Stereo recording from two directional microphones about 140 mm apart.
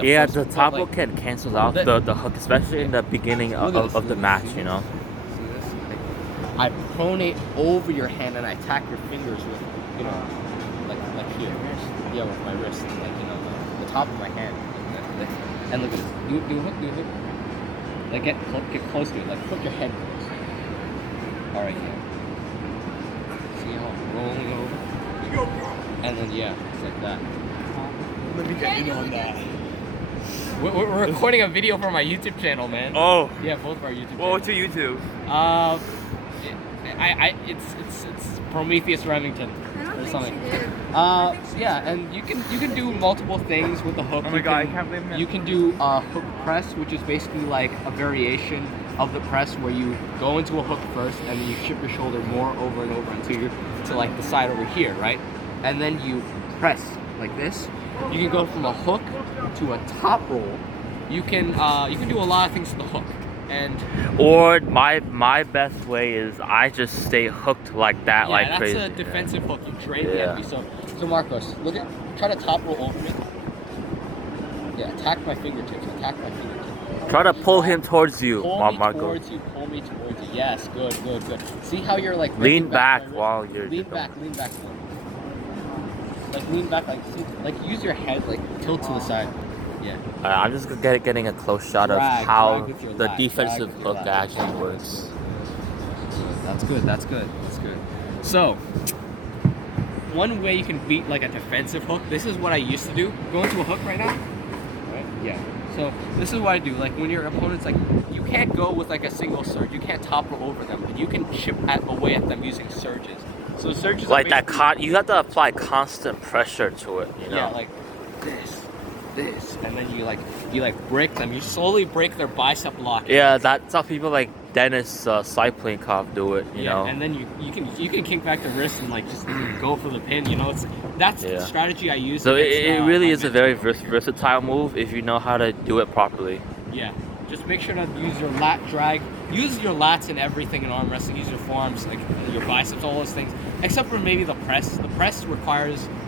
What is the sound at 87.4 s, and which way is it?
Speech, 30° left (ahead or behind).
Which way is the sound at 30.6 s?
40° left (ahead or behind).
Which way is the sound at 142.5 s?
55° left (ahead or behind).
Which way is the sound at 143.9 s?
45° left (ahead or behind).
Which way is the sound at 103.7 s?
35° left (ahead or behind).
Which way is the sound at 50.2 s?
30° left (ahead or behind).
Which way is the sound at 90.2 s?
15° right (ahead or behind).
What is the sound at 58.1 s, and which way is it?
Speech, 40° left (ahead or behind).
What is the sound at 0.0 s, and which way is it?
Speech, 10° left (ahead or behind).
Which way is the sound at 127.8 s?
45° left (ahead or behind).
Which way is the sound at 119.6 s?
35° left (ahead or behind).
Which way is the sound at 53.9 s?
35° left (ahead or behind).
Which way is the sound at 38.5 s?
40° left (ahead or behind).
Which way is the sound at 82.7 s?
15° left (ahead or behind).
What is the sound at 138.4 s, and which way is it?
Speech, 40° left (ahead or behind).